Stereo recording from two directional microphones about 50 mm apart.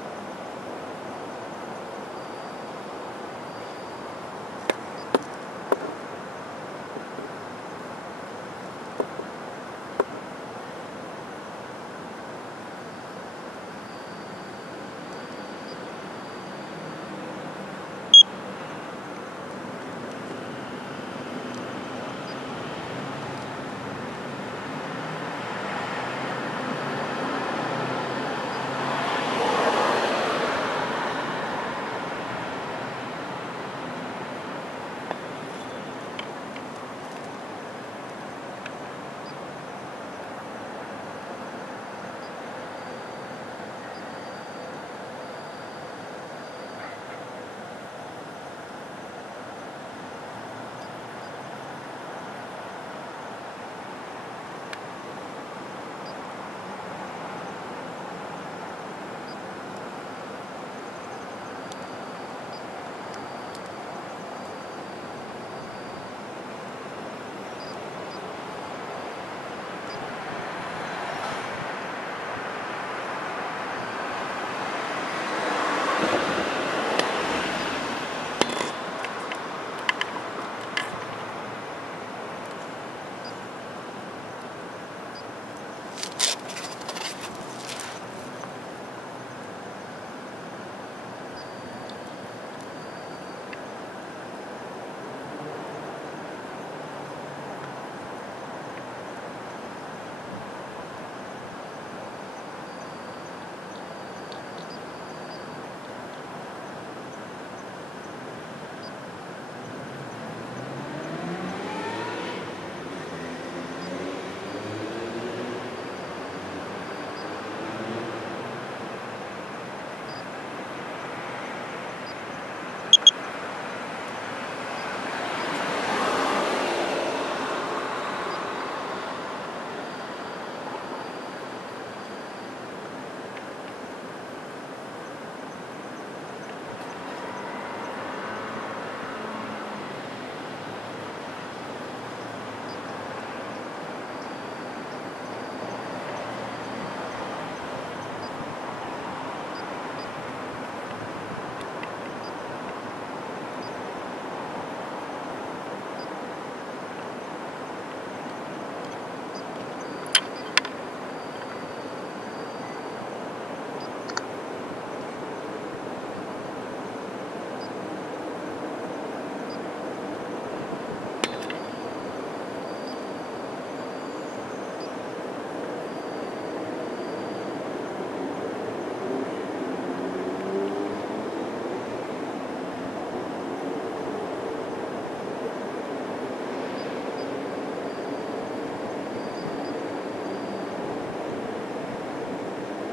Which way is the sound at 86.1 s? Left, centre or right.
Centre.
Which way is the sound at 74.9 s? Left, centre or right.
Centre.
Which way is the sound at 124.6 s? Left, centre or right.
Centre.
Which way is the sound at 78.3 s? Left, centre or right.
Centre.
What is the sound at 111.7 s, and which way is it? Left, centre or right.
Vehicle, centre.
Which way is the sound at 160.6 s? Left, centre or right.
Right.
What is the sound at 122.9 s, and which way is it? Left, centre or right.
Vehicle, centre.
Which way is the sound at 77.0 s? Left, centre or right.
Centre.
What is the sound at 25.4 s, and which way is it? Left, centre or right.
Vehicle, centre.